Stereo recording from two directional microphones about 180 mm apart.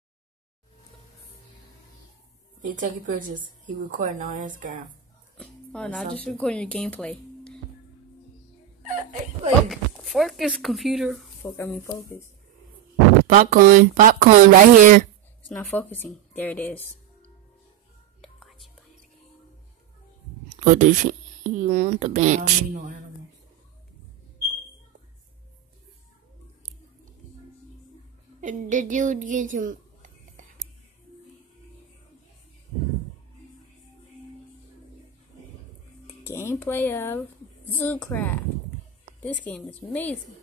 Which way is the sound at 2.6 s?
45° right (ahead or behind).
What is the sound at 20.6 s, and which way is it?
Speech, 45° right (ahead or behind).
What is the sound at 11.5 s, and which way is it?
Speech, 15° left (ahead or behind).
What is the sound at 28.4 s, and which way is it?
Speech, 45° right (ahead or behind).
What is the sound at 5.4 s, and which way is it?
Speech, 5° left (ahead or behind).